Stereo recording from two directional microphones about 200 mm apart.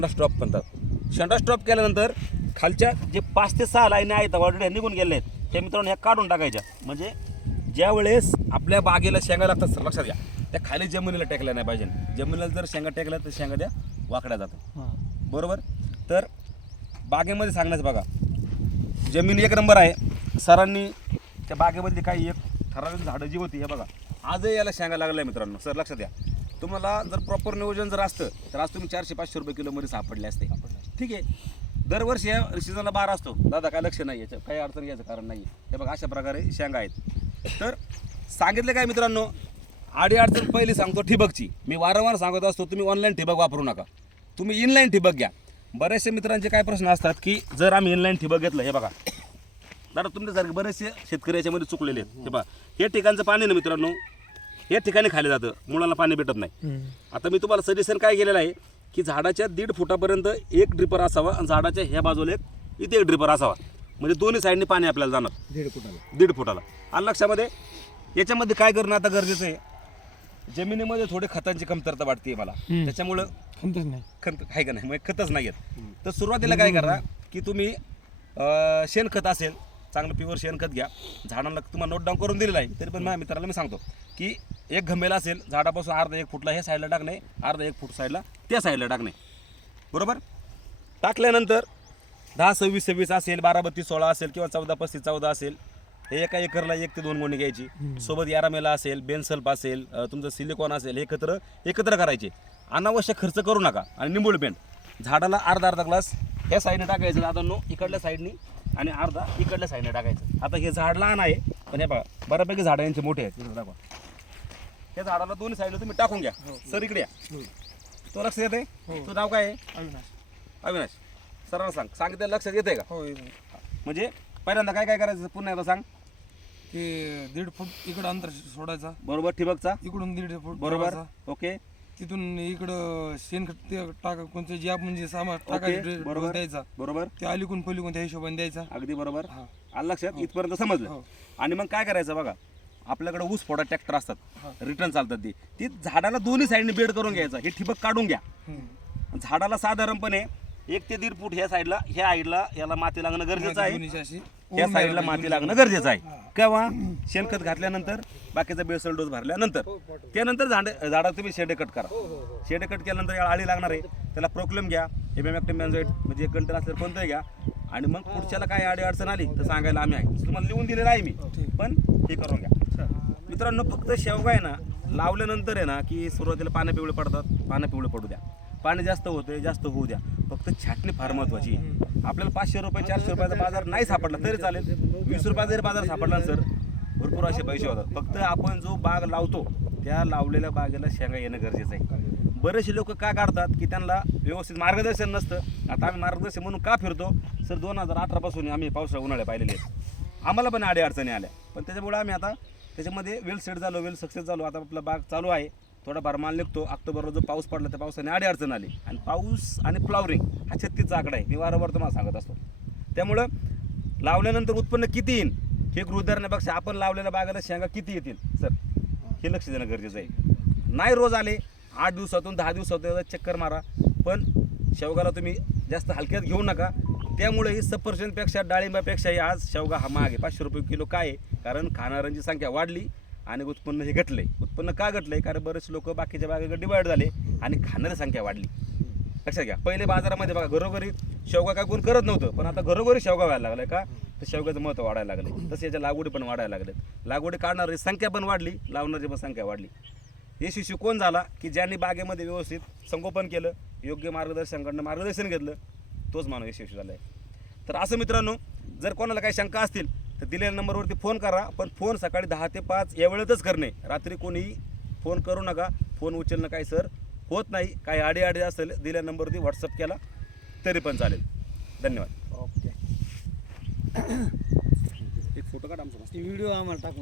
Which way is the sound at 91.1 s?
30° right (ahead or behind).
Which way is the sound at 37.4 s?
30° left (ahead or behind).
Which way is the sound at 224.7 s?
10° left (ahead or behind).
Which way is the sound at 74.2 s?
45° right (ahead or behind).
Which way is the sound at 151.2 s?
20° right (ahead or behind).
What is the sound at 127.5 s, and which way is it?
A man's voice, 5° right (ahead or behind).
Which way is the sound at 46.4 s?
50° right (ahead or behind).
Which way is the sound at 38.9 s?
20° right (ahead or behind).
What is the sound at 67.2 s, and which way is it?
Speech, 15° right (ahead or behind).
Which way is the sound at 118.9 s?
75° right (ahead or behind).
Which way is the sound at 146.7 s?
10° right (ahead or behind).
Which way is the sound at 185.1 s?
10° left (ahead or behind).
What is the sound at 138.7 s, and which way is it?
Speech, 5° left (ahead or behind).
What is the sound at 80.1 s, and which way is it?
Speech, 35° right (ahead or behind).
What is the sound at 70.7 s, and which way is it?
Speech, 25° right (ahead or behind).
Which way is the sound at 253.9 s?
10° left (ahead or behind).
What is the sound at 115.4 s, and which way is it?
Speech, 25° right (ahead or behind).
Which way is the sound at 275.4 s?
55° right (ahead or behind).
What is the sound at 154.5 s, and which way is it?
Speech, 20° right (ahead or behind).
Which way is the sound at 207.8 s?
10° left (ahead or behind).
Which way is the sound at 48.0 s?
5° right (ahead or behind).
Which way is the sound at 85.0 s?
35° right (ahead or behind).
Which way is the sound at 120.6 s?
25° right (ahead or behind).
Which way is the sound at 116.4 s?
35° right (ahead or behind).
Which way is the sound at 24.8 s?
15° right (ahead or behind).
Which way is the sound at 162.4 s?
5° left (ahead or behind).